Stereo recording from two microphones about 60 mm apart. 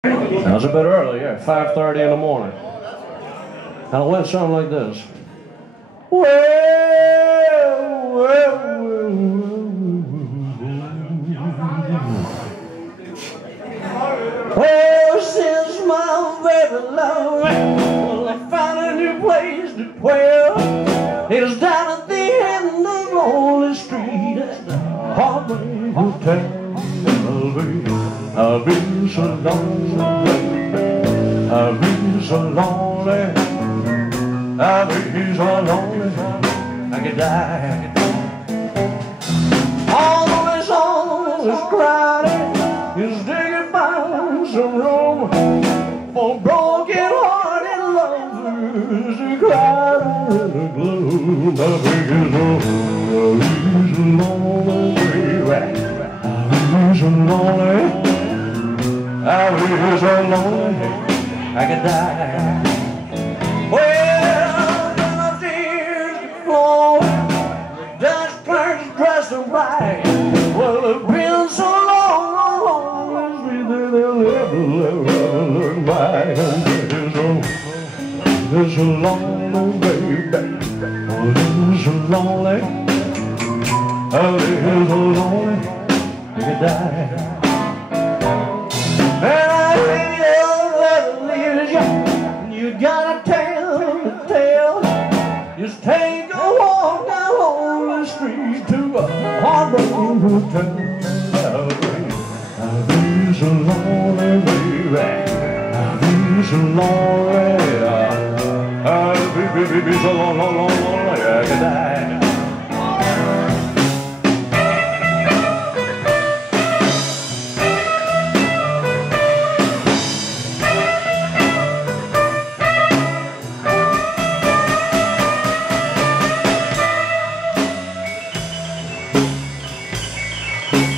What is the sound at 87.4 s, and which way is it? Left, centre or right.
Music, centre.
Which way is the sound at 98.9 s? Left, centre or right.
Centre.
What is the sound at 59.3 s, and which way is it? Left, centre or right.
Music, centre.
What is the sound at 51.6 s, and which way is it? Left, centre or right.
Music, centre.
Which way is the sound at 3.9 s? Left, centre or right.
Right.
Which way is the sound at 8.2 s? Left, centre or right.
Centre.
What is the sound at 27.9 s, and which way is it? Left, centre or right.
Music, centre.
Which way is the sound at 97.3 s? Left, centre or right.
Centre.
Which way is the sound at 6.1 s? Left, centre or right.
Right.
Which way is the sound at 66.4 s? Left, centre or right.
Centre.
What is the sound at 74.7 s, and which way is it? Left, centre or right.
Music, centre.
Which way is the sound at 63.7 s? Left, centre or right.
Centre.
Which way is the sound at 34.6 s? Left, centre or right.
Centre.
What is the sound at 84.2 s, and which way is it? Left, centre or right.
Music, centre.